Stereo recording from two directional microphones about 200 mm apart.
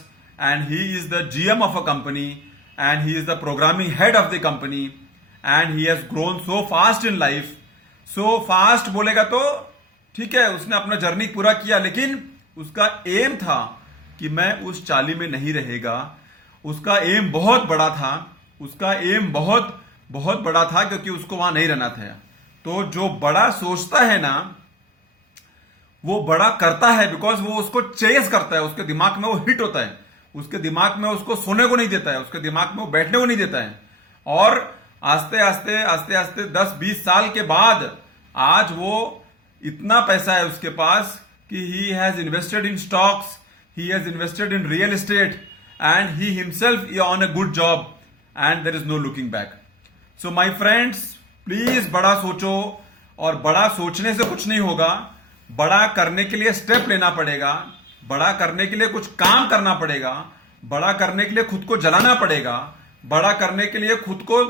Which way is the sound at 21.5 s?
10° left (ahead or behind).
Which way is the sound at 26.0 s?
15° left (ahead or behind).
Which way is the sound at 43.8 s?
10° left (ahead or behind).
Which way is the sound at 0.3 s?
15° left (ahead or behind).